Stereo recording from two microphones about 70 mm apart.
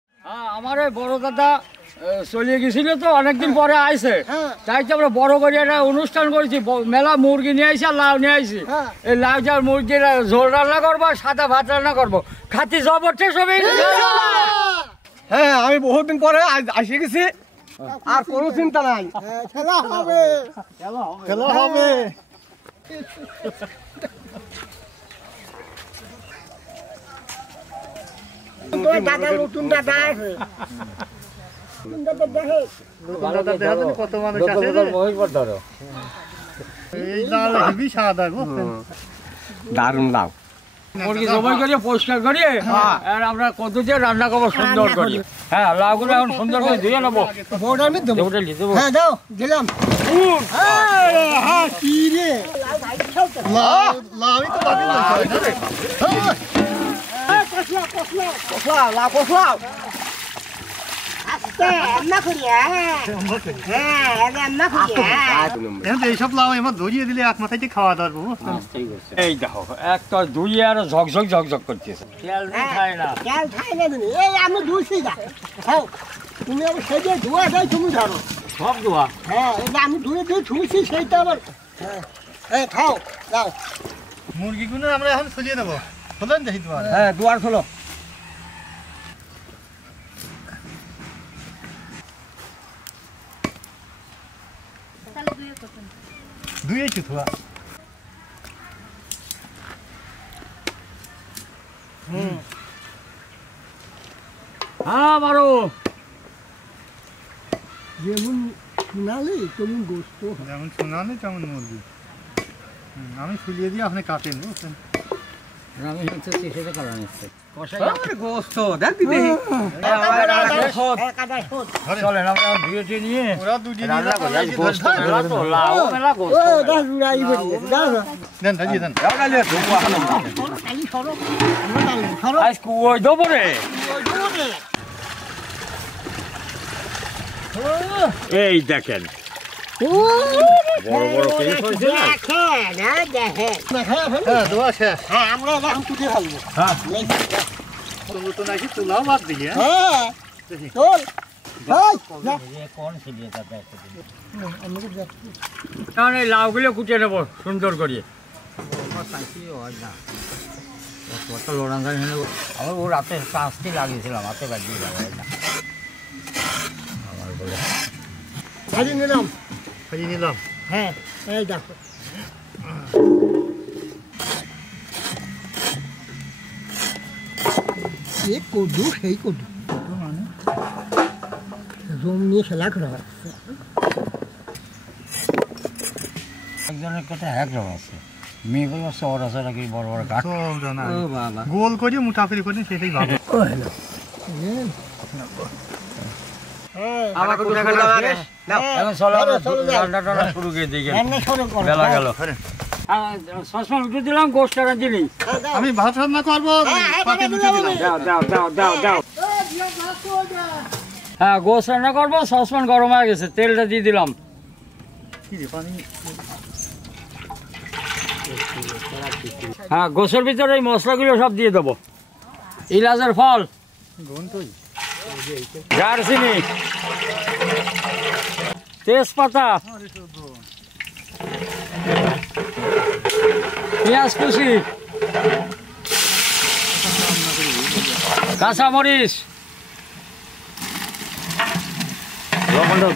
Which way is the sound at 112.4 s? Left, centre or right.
Centre.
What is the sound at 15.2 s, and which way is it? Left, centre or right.
A man's voice, centre.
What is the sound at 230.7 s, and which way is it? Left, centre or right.
Toilet flush, centre.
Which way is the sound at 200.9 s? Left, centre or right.
Left.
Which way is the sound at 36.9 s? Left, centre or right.
Centre.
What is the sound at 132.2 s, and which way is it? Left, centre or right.
Speech, centre.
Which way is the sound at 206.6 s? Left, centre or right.
Centre.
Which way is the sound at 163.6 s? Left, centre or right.
Right.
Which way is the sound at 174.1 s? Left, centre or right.
Right.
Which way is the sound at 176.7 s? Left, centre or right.
Right.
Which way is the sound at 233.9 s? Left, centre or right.
Centre.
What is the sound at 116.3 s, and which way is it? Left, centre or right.
Chopping, left.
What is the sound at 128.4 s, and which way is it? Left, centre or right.
Speech, centre.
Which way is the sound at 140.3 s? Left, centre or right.
Centre.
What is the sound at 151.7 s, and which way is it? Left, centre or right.
Speech, left.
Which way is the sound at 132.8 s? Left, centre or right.
Centre.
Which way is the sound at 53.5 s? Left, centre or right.
Centre.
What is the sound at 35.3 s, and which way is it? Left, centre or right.
Speech, centre.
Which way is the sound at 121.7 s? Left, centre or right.
Centre.